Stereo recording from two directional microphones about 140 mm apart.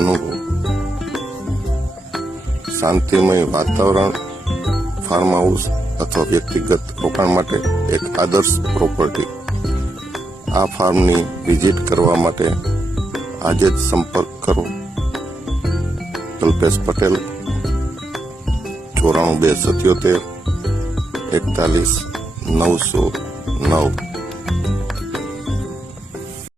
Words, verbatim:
શાંતિમય વાતાવરણ, farm house અથવા વ્યક્તિગત રોકાણ માટે એક આદર્શ પ્રોપર્ટી. આ ફાર્મની વિઝિટ કરવા માટે આજે જ સંપર્ક કરો. કલ્પેશ પટેલ, ચોરાણું બે સત્યોતેર એકતાલીસ નવસો નવ.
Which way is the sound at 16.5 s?
25° right (ahead or behind).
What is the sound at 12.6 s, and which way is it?
Music, centre (ahead or behind).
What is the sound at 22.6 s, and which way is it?
Speech, 15° right (ahead or behind).